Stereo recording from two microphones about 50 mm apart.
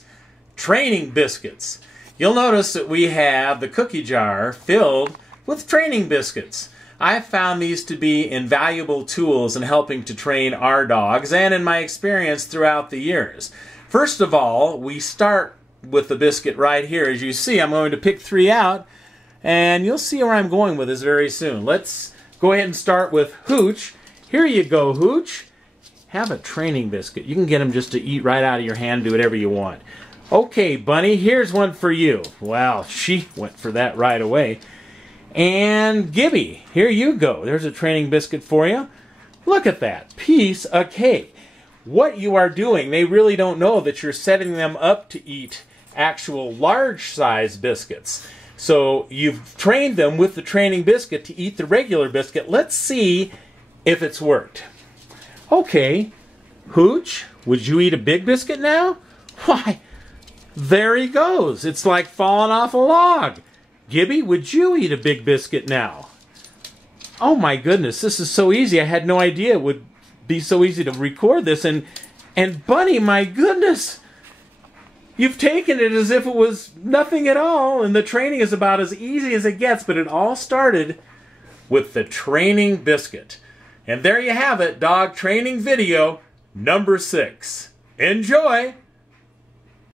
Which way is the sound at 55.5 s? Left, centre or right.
Right.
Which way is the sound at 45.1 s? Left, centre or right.
Centre.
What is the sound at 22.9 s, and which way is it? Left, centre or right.
Speech, centre.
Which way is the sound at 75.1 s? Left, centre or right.
Centre.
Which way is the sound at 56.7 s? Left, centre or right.
Centre.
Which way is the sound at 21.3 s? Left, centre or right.
Centre.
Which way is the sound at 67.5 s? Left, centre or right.
Centre.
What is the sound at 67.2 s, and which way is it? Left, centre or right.
Speech, centre.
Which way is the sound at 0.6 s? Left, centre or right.
Centre.